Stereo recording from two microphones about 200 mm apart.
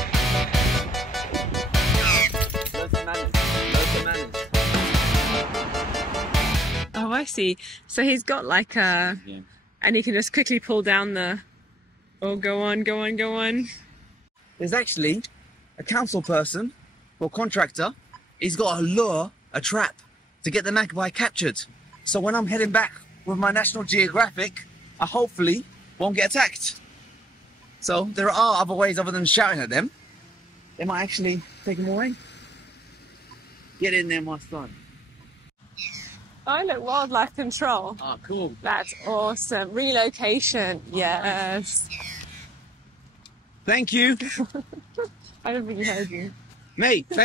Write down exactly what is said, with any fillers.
Oh, I see. So he's got like a, yeah. and he can just quickly pull down the, oh, go on, go on, go on. There's actually a council person or contractor. He's got a lure, a trap to get the magpie captured. So when I'm heading back with my National Geographic, I hopefully won't get attacked. So there are other ways other than shouting at them. They might actually take them away. Get in there, my son. Oh, look, wildlife control. Oh, cool. That's awesome. Relocation, yes. Thank you. I don't think he heard you. Mate.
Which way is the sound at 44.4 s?
30° right (ahead or behind).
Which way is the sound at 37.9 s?
55° left (ahead or behind).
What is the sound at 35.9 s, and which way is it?
Speech, 15° right (ahead or behind).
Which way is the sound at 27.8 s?
Centre (ahead or behind).